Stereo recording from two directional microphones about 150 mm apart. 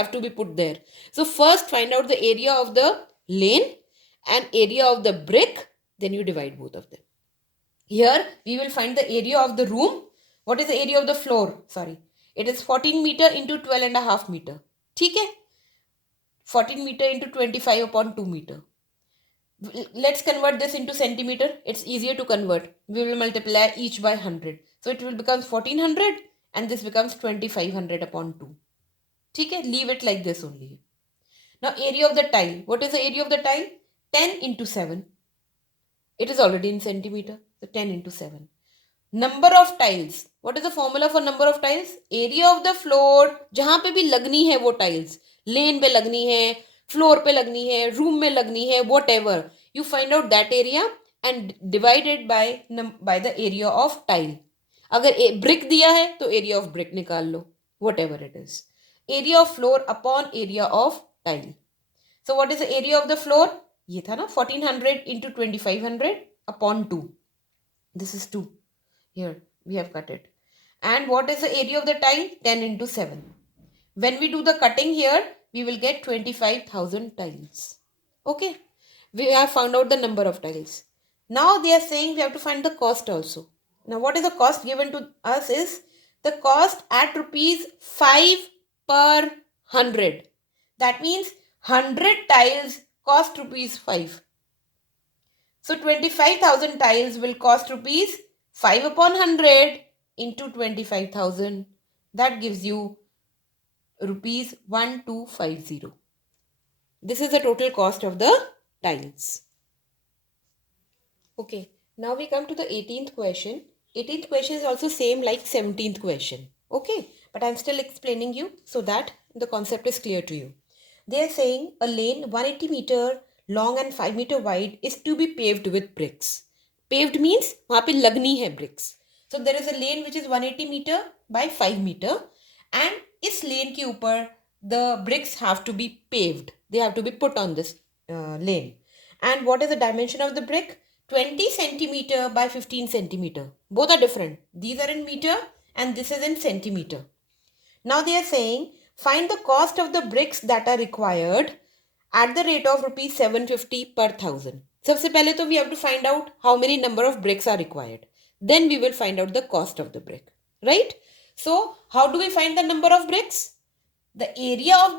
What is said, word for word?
have to be put there. So first find out the area of the lane and area of the brick. Then you divide both of them. Here we will find the area of the room. What is the area of the floor? Sorry. It is fourteen meter into twelve and a half meter. ठीक है? fourteen meter into twenty-five upon two meter. Let's convert this into centimeter. It's easier to convert. We will multiply each by one hundred. So it will become fourteen hundred and this becomes twenty-five hundred upon two. ठीक है? Leave it like this only. Now area of the tile. What is the area of the tile? ten into seven. It is already in centimeter. So ten into seven. Number of tiles. What is the formula for number of tiles? Area of the floor. जहाँ पे भी लगनी है वो tiles. Lane पे लगनी है, floor पे लगनी है, room में लगनी है, whatever. You find out that area and divide it by by the area of tile. अगर brick दिया है तो area of brick निकाल लो. Whatever it is. Area of floor upon area of tile. So what is the area of the floor? ये था ना fourteen hundred into twenty-five hundred upon two. This is two. Here we have cut it. And what is the area of the tile? ten into seven. When we do the cutting here, we will get twenty-five thousand tiles. Okay. We have found out the number of tiles. Now they are saying we have to find the cost also. Now what is the cost given to us is the cost at rupees five per hundred. That means one hundred tiles cost rupees five. So twenty-five thousand tiles will cost rupees five upon one hundred into twenty-five thousand. That gives you rupees one two five zero. This is the total cost of the tiles. Okay, now we come to the eighteenth question. eighteenth question is also same like seventeenth question. Okay, but I am still explaining you so that the concept is clear to you. They are saying a lane one hundred eighty meter long and five meter wide is to be paved with bricks. Paved means वहाँ पे लगनी है bricks. So there is a lane which is one hundred eighty meter by five meter and इस lane के ऊपर the bricks have to be paved. They have to be put on this uh, lane. And what is the dimension of the brick? twenty centimeter by fifteen centimeter. Both are different. These are in meter and this is in centimeter. Now they are saying find the cost of the bricks that are required at the rate of rupees seven fifty per thousand. सबसे पहले तो we have to find out how many number of bricks are required. Then we will find out the cost of the brick. Right? So how do we find the number of bricks? The area of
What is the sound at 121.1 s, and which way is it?
A woman's voice, 25° left (ahead or behind).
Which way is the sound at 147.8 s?
25° left (ahead or behind).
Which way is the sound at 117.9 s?
35° left (ahead or behind).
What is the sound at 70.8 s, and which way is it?
A woman's voice, 25° left (ahead or behind).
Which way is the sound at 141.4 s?
35° left (ahead or behind).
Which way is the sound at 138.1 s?
25° left (ahead or behind).